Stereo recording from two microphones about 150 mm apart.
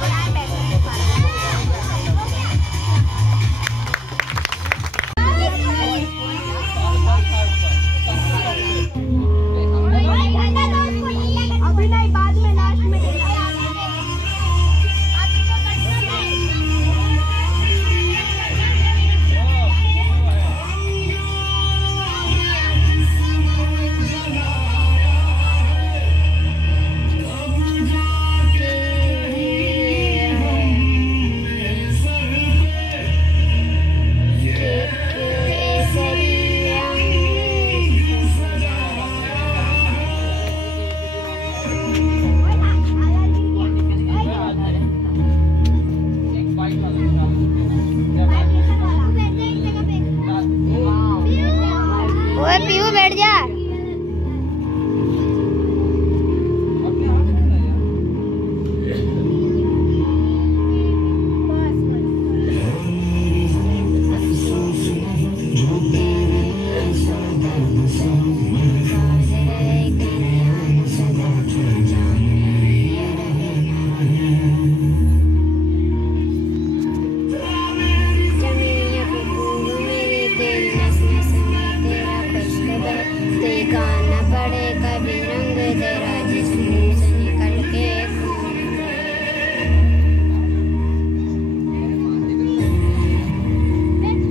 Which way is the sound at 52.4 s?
20° right (ahead or behind).